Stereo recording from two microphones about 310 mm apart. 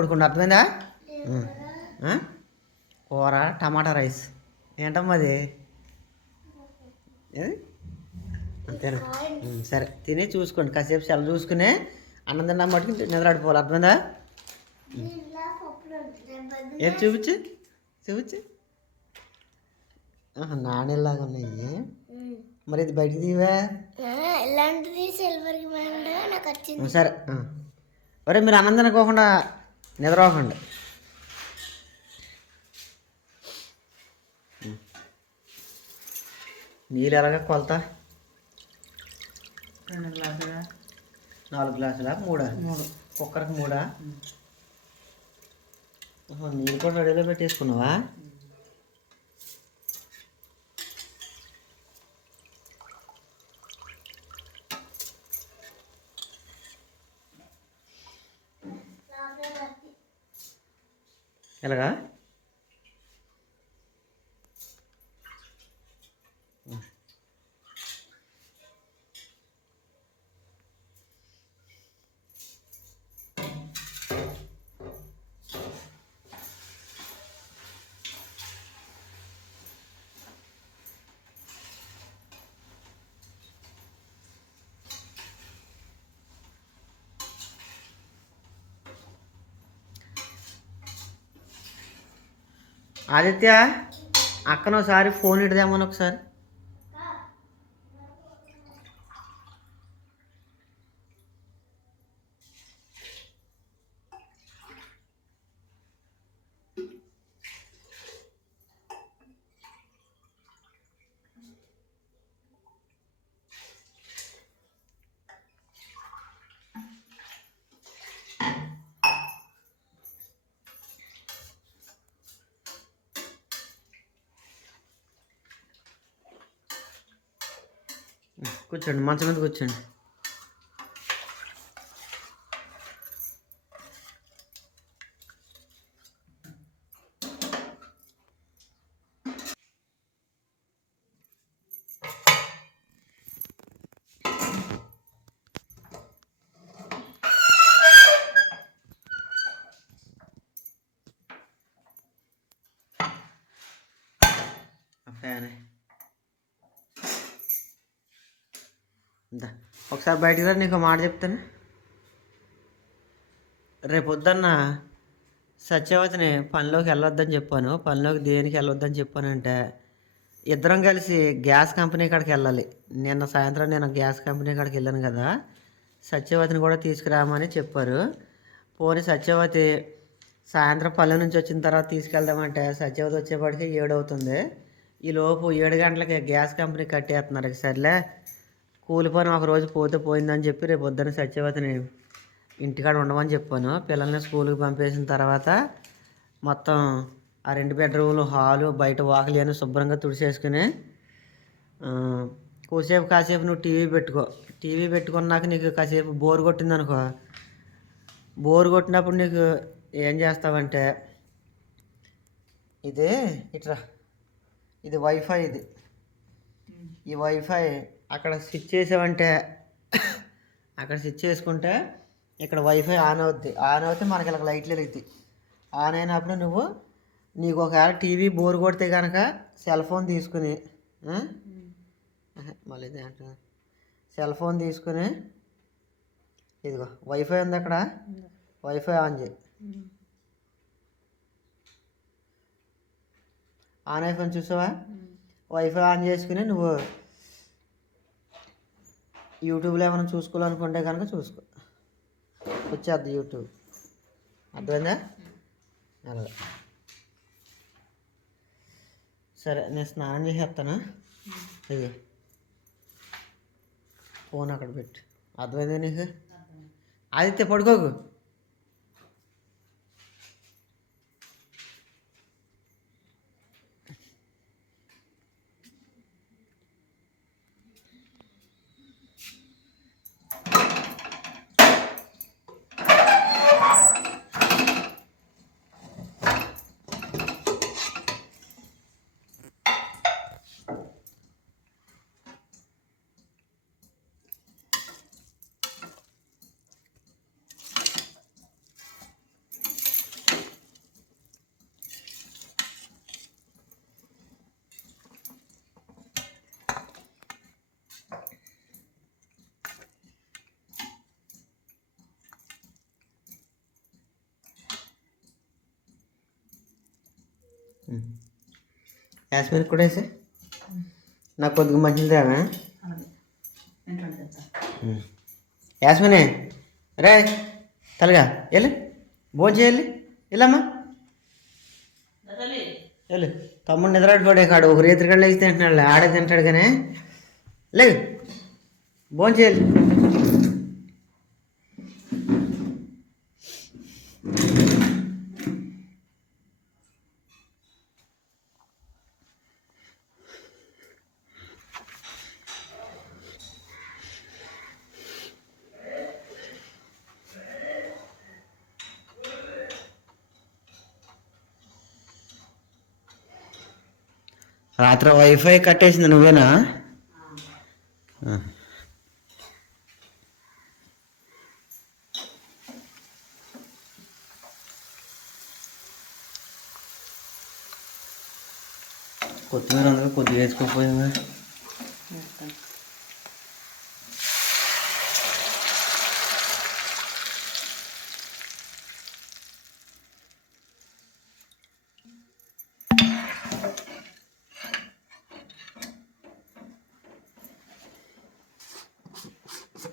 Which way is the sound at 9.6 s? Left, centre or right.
Centre.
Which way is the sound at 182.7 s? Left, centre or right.
Left.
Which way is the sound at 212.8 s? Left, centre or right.
Centre.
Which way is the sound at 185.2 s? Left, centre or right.
Centre.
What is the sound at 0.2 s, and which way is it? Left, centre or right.
Speech, centre.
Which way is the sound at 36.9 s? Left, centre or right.
Centre.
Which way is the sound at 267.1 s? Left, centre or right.
Centre.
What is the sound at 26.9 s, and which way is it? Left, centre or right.
A man's voice, centre.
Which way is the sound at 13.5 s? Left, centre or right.
Centre.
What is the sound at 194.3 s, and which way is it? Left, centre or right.
Speech, left.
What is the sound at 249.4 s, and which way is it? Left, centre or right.
Speech, centre.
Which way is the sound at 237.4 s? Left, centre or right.
Centre.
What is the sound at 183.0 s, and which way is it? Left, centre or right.
Speech, centre.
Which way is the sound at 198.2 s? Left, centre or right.
Centre.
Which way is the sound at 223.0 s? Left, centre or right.
Centre.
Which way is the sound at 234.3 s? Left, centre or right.
Centre.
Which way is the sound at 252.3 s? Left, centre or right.
Centre.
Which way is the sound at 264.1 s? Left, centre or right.
Centre.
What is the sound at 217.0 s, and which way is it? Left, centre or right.
Speech, centre.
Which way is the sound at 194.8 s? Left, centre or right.
Centre.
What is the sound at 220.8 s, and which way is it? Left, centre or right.
Speech, centre.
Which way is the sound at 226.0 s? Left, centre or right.
Centre.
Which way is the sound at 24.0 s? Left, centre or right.
Centre.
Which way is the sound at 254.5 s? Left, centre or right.
Centre.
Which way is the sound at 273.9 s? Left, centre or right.
Centre.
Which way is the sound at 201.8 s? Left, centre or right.
Centre.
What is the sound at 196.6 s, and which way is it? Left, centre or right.
Speech, centre.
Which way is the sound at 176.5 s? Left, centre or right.
Centre.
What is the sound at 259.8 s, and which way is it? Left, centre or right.
Speech, left.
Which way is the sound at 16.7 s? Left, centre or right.
Centre.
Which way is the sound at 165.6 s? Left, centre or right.
Left.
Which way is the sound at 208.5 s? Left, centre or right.
Centre.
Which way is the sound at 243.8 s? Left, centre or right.
Centre.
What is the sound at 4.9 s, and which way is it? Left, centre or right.
Speech, left.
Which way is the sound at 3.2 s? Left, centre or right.
Centre.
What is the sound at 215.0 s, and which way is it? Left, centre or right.
Speech, centre.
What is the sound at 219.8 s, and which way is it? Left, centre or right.
Cough, centre.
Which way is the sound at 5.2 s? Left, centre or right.
Centre.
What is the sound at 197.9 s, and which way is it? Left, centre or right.
Speech, left.